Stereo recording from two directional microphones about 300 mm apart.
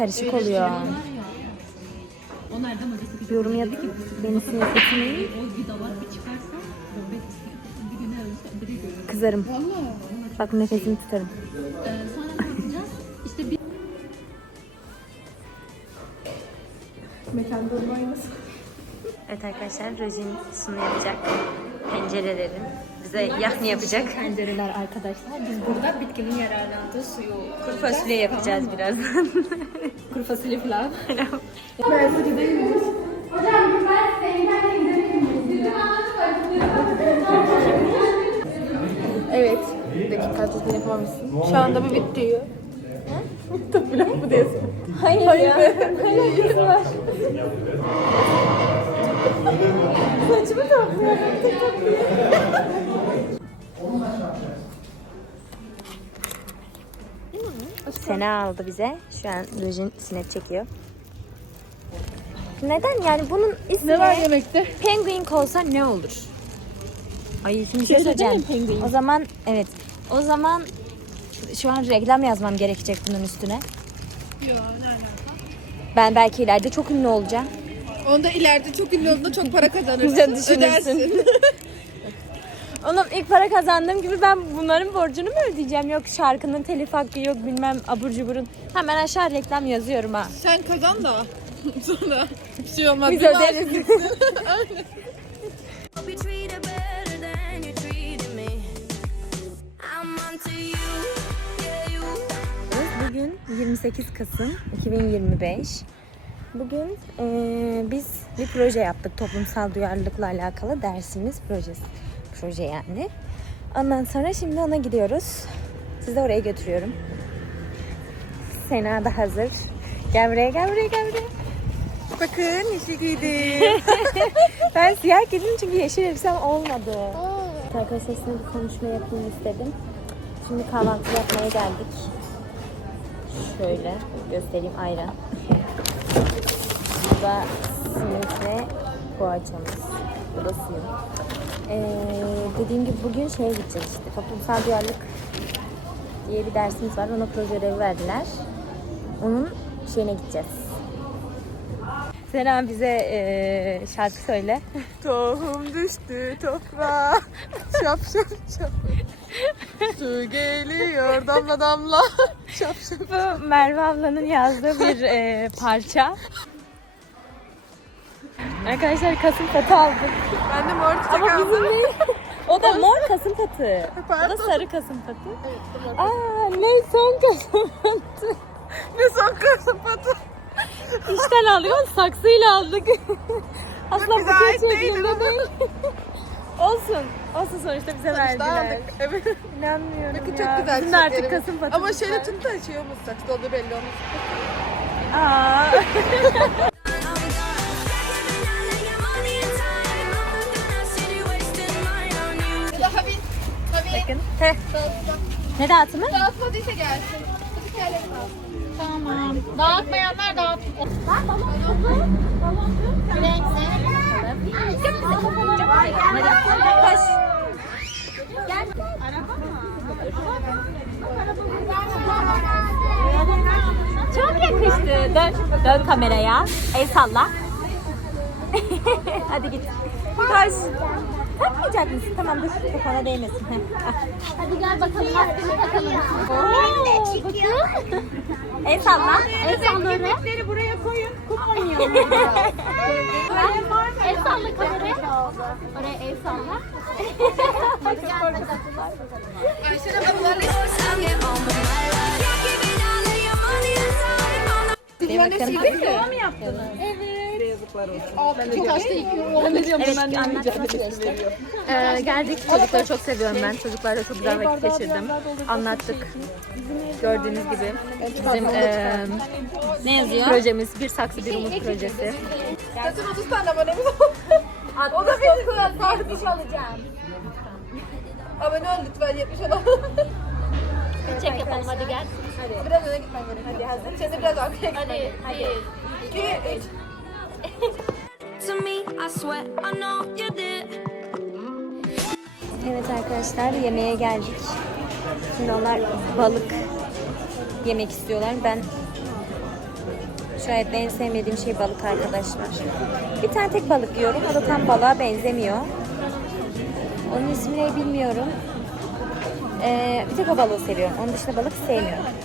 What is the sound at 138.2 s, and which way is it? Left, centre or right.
Speech, centre.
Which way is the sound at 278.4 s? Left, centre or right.
Centre.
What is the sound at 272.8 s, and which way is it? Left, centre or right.
Speech, centre.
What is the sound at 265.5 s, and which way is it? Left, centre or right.
Speech, centre.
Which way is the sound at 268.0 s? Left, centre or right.
Left.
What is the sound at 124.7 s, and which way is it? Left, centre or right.
Speech, centre.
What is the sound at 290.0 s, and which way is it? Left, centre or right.
Music, centre.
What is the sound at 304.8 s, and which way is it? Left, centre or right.
A woman's voice, centre.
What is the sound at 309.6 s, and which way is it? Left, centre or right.
A woman's voice, centre.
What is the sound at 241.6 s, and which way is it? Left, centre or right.
Speech, left.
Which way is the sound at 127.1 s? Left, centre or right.
Centre.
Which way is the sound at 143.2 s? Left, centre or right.
Centre.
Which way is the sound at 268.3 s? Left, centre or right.
Centre.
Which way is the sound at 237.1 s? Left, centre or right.
Left.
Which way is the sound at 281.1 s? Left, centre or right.
Centre.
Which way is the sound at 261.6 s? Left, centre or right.
Centre.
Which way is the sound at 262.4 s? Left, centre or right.
Left.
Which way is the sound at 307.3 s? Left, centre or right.
Centre.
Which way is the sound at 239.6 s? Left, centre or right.
Centre.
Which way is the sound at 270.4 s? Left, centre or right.
Centre.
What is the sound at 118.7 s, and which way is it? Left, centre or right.
A woman's voice, centre.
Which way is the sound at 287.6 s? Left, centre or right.
Centre.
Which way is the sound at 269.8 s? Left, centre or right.
Centre.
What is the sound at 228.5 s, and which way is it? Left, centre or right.
A woman's voice, centre.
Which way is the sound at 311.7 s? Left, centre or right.
Centre.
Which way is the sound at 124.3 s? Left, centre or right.
Centre.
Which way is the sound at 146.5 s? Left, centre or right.
Centre.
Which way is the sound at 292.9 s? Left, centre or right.
Centre.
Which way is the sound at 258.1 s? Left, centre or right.
Left.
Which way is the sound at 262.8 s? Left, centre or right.
Centre.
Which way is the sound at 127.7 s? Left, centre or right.
Centre.